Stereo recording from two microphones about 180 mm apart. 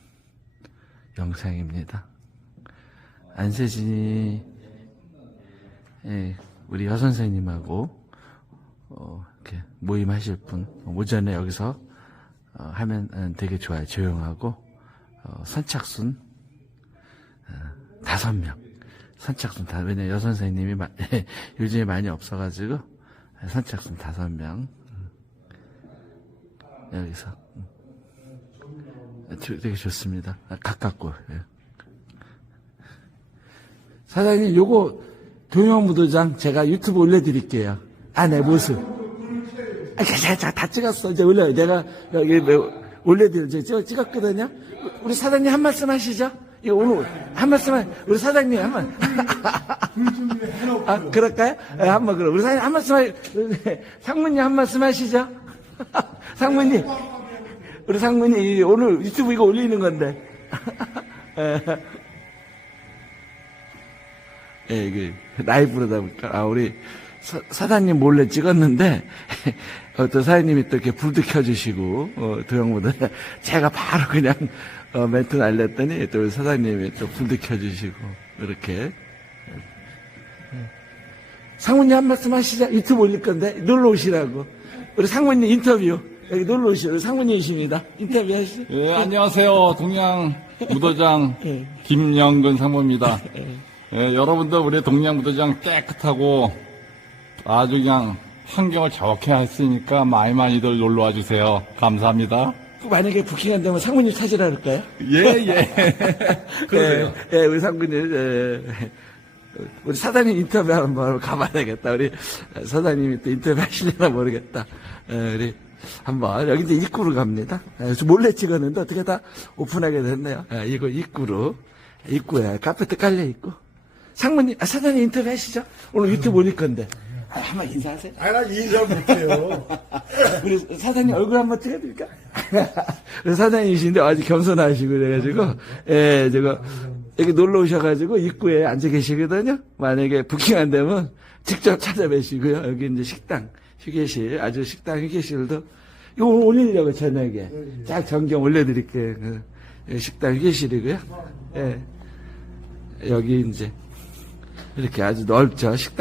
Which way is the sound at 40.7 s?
20° right (ahead or behind).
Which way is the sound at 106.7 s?
20° left (ahead or behind).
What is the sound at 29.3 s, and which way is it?
Speech, centre (ahead or behind).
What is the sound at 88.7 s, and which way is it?
Speech, 35° right (ahead or behind).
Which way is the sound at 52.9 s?
5° right (ahead or behind).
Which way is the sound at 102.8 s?
35° left (ahead or behind).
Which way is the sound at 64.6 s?
Centre (ahead or behind).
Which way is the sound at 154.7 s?
5° right (ahead or behind).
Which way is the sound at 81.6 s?
15° right (ahead or behind).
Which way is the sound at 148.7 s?
15° left (ahead or behind).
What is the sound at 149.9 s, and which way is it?
Speech, centre (ahead or behind).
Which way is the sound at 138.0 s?
15° right (ahead or behind).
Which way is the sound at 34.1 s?
15° right (ahead or behind).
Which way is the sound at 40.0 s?
15° right (ahead or behind).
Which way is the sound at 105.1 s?
45° right (ahead or behind).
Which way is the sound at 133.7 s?
Centre (ahead or behind).